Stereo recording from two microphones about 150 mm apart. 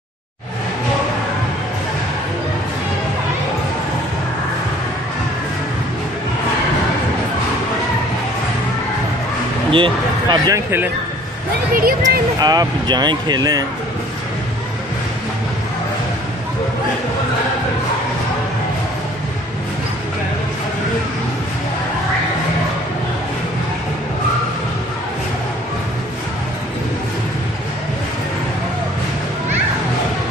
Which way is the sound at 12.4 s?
25° right (ahead or behind).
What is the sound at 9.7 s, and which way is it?
Speech, 35° right (ahead or behind).